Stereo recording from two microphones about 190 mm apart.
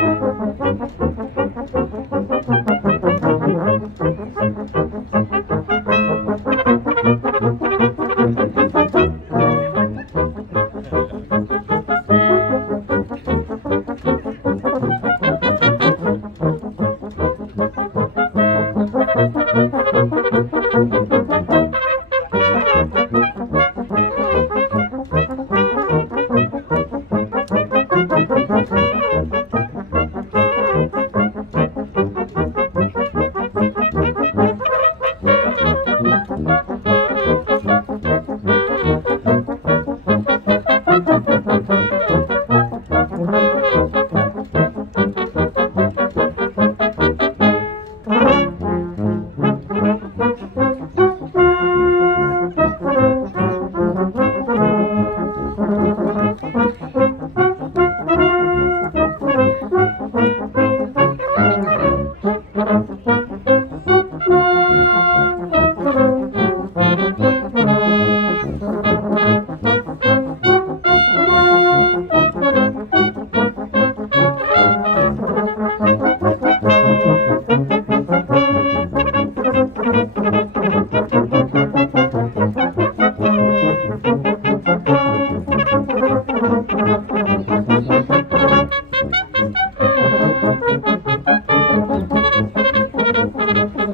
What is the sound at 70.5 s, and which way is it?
Music, 25° right (ahead or behind).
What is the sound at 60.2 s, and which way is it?
Brass instrument, 35° left (ahead or behind).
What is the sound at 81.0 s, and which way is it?
Music, 35° left (ahead or behind).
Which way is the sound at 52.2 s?
20° right (ahead or behind).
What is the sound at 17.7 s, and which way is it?
Music, 30° left (ahead or behind).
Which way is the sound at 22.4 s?
35° left (ahead or behind).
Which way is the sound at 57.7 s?
35° left (ahead or behind).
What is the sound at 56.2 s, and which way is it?
Music, 35° left (ahead or behind).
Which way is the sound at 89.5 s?
25° right (ahead or behind).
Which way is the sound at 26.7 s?
35° left (ahead or behind).